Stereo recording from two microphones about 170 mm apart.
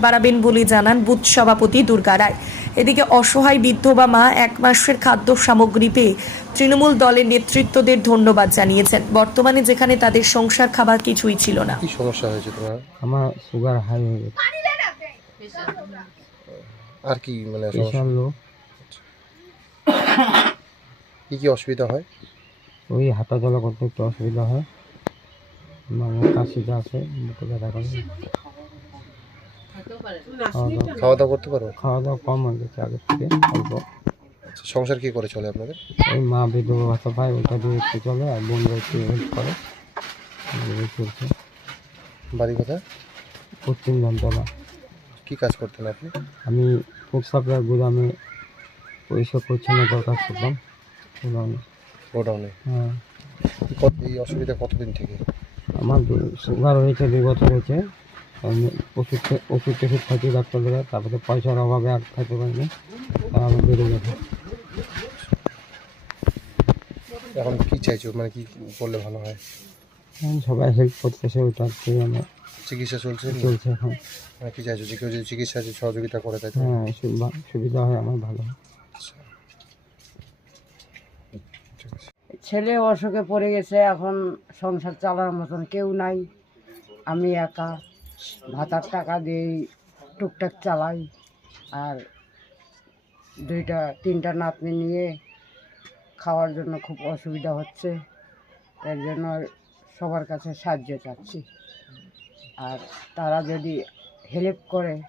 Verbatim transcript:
বাড়াবেন বলে জানান বুথ সভাপতি দুর্গা রায়। এদিকে অসহায় বিধবা মা এক মাসের খাদ্য সামগ্রী পেয়ে তৃণমূল দলের নেতৃত্বদের ধন্যবাদ জানিয়েছেন। বর্তমানে যেখানে তাদের সংসার খাবার কিছুই ছিল না। কি সমস্যা হয়েছে তোমার? আমার সুগার হাই হয়ে গেছে। আর কি মানে সমস্যা হলো? কি কি অসুবিধা হয়? ওই হাঁটা চলা করতে একটু অসুবিধা হয়, মানে কাশিটা আছে, বুকে ব্যথা করে। খাওয়া দাওয়া করতে পারো? খাওয়া দাওয়া কম হয়ে গেছে আগের থেকে অল্প। সংসার কি করে চলে আপনাদের? ওই মা বিধবা ভাতা পায়, ওটা দিয়ে একটু চলে, আর বোনরা একটু হেল্প করে। বাড়ি কোথায়? পশ্চিম জামতলা। কি কাজ করতেন আপনি? আমি ফুড সাপ্লাই গুদামে পরিষ্কার পরিচ্ছন্নতার কাজ করতাম। গোডাউনে গোডাউনে হ্যাঁ। এই অসুবিধা কতদিন থেকে? আমার সুগার হয়েছে দুই বছর হয়েছে। ওষুধ ওষুধ টষুধ খাইছি ডাক্তার থেকে, তারপরে পয়সার অভাবে আর খাইতে পারিনি, আমি বেড়ে গেছে। এখন কি চাইছো, মানে কি করলে ভালো হয়? সবাই হেল্প করতেছে, ওইটা আমার চিকিৎসা চলছে চলছে এখন। কি চাইছো যে কেউ যদি চিকিৎসা সহযোগিতা করে থাকে? হ্যাঁ, সুবিধা হয় আমার ভালো। ছেলে অসুখে পড়ে গেছে, এখন সংসার চালানোর মতন কেউ নাই, আমি একা ভাতার টাকা দিয়েই টুকটাক চালাই। আর দুইটা তিনটা নাতনি নিয়ে খাওয়ার জন্য খুব অসুবিধা হচ্ছে, এর জন্য সবার কাছে সাহায্য চাচ্ছি। আর তারা যদি হেল্প করে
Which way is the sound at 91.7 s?
25° left (ahead or behind).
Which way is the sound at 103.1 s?
15° left (ahead or behind).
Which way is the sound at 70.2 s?
20° left (ahead or behind).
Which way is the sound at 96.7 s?
50° left (ahead or behind).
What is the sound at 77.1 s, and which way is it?
Speech, 25° left (ahead or behind).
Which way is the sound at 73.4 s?
20° left (ahead or behind).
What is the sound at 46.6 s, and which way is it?
Speech, 25° left (ahead or behind).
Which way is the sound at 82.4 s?
30° left (ahead or behind).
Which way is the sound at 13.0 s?
30° left (ahead or behind).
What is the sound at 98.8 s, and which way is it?
Speech, 15° left (ahead or behind).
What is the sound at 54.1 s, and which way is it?
Speech, 5° right (ahead or behind).